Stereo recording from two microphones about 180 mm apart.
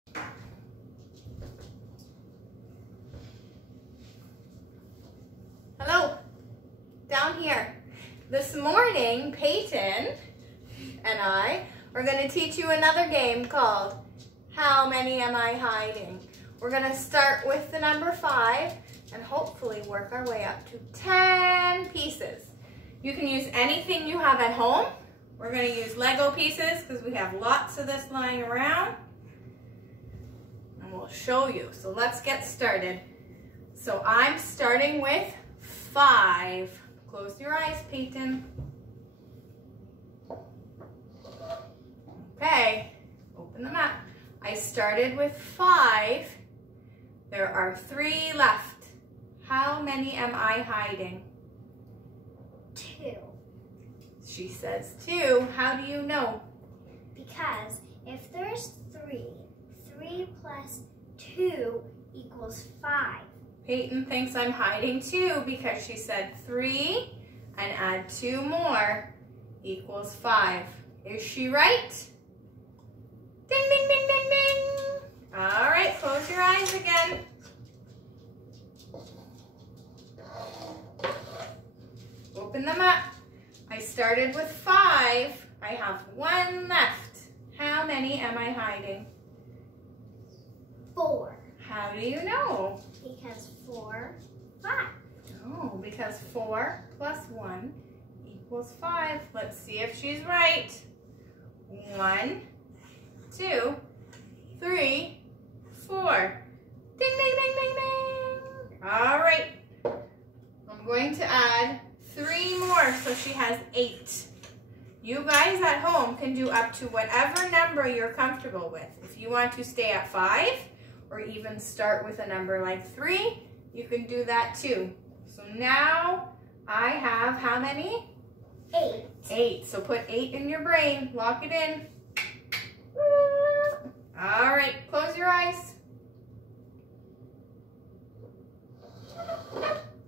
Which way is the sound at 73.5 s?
10° right (ahead or behind).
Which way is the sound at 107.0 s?
15° right (ahead or behind).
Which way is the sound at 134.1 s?
15° right (ahead or behind).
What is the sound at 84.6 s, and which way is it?
A woman's voice, 15° right (ahead or behind).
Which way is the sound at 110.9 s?
15° right (ahead or behind).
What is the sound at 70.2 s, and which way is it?
A woman's voice, 10° right (ahead or behind).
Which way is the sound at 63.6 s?
10° right (ahead or behind).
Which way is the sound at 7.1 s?
15° right (ahead or behind).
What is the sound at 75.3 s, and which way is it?
A child's voice, 15° right (ahead or behind).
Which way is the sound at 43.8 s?
10° right (ahead or behind).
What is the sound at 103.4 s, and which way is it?
A woman's voice, 15° right (ahead or behind).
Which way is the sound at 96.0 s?
10° right (ahead or behind).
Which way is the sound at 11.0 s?
15° right (ahead or behind).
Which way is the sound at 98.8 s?
15° right (ahead or behind).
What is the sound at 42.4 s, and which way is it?
A woman's voice, 15° right (ahead or behind).